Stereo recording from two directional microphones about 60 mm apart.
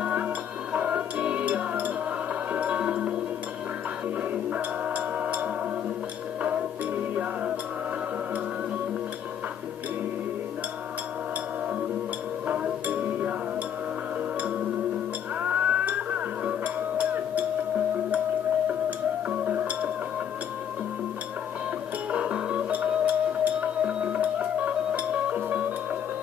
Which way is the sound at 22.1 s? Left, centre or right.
Right.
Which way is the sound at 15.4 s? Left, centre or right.
Right.